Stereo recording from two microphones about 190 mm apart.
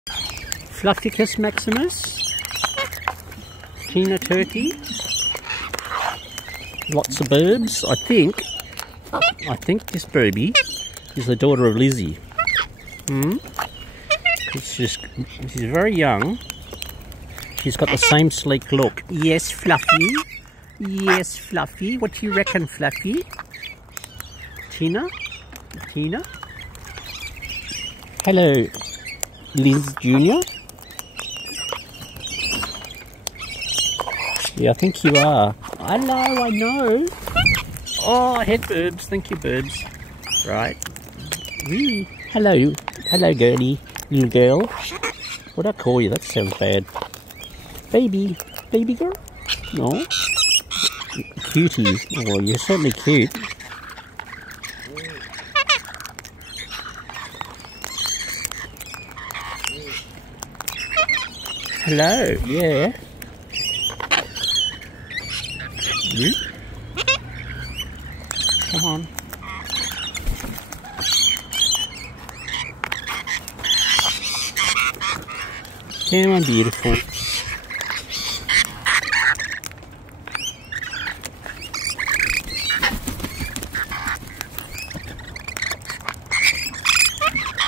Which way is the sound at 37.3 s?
5° right (ahead or behind).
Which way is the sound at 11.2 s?
25° left (ahead or behind).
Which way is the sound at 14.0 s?
40° right (ahead or behind).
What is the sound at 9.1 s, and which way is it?
Speech, centre (ahead or behind).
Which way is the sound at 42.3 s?
30° left (ahead or behind).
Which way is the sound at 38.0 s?
15° left (ahead or behind).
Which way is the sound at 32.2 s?
25° left (ahead or behind).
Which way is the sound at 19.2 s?
Centre (ahead or behind).